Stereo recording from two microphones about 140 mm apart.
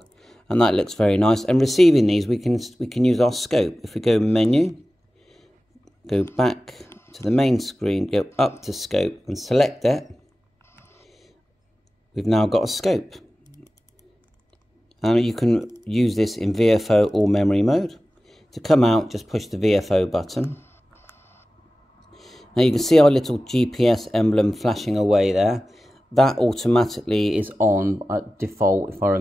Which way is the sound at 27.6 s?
15° right (ahead or behind).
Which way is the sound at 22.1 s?
Centre (ahead or behind).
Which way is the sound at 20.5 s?
15° left (ahead or behind).